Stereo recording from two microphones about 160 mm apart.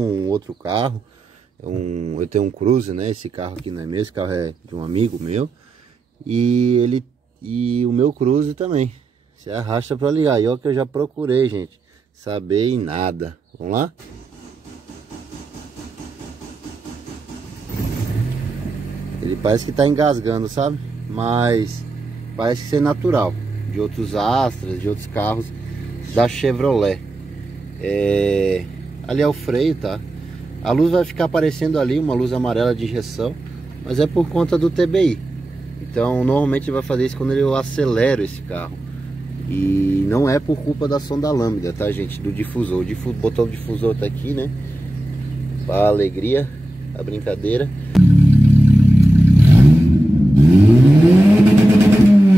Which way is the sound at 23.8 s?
Centre (ahead or behind).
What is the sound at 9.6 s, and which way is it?
A man's voice, 25° right (ahead or behind).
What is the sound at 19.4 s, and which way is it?
Speech, 25° right (ahead or behind).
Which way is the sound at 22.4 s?
25° right (ahead or behind).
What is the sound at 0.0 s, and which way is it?
Speech, 20° right (ahead or behind).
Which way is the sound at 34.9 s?
5° left (ahead or behind).